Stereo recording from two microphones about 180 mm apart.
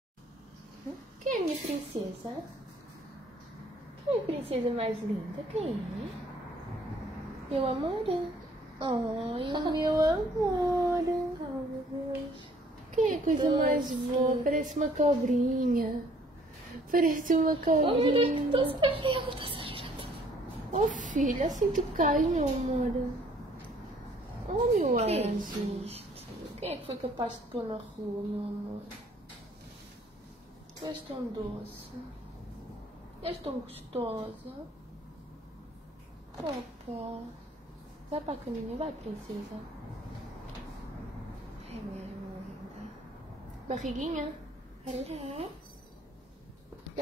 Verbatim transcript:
Quem é minha princesa? Quem é a princesa mais linda? Quem é? Meu amor. Ai, o meu amor. Oh, meu Deus. Quem é a coisa mais boa? Parece uma cobrinha. Parece uma cobrinha. Oh, meu Deus, tá saindo, tá saindo. Oh, filha, assim tu cai, meu amor. Oh, meu anjo. Quem é que foi capaz de pôr na rua, meu amor? Tu és tão doce. És tão gostosa. Opa. Vai para a caminha, vai, princesa. É mesmo linda. Barriguinha. Olha.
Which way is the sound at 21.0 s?
45° right (ahead or behind).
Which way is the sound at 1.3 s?
45° right (ahead or behind).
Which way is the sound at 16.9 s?
50° right (ahead or behind).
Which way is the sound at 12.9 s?
45° right (ahead or behind).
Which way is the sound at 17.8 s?
30° right (ahead or behind).